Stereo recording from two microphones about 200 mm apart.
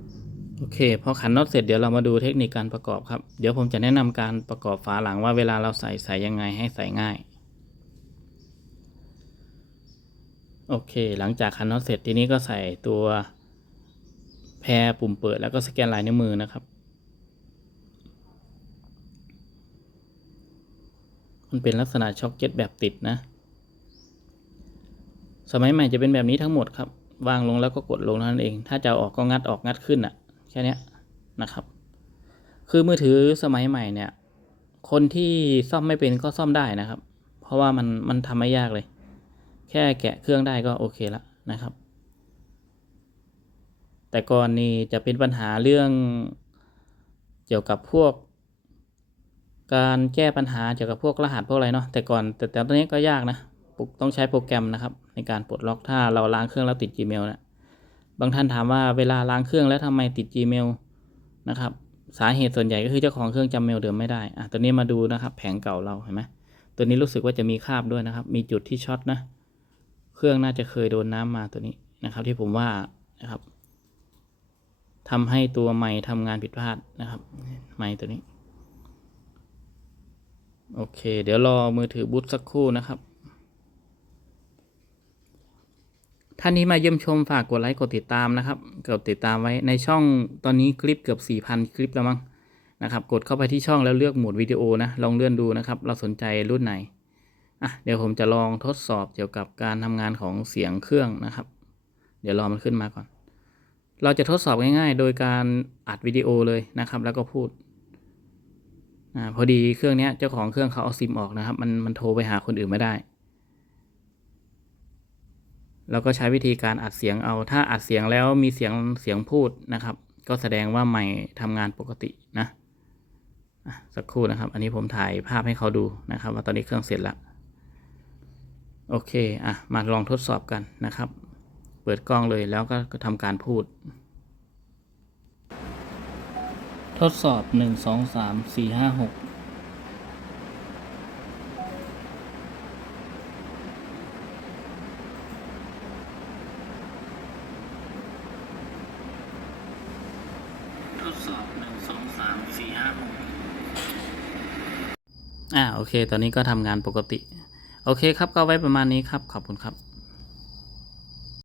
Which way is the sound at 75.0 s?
10° left (ahead or behind).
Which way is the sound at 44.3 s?
5° left (ahead or behind).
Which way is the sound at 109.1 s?
10° left (ahead or behind).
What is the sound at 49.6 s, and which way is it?
Speech, 5° left (ahead or behind).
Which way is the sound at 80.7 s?
5° left (ahead or behind).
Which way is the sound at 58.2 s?
5° left (ahead or behind).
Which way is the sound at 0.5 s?
10° left (ahead or behind).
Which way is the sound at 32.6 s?
5° left (ahead or behind).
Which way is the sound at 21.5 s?
10° left (ahead or behind).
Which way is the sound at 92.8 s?
10° left (ahead or behind).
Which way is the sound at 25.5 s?
5° left (ahead or behind).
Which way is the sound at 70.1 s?
5° left (ahead or behind).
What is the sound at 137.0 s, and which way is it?
Speech, 30° right (ahead or behind).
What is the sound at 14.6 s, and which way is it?
Speech, 10° left (ahead or behind).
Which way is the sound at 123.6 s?
10° left (ahead or behind).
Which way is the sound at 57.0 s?
5° left (ahead or behind).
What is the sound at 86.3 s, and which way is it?
Speech, 10° left (ahead or behind).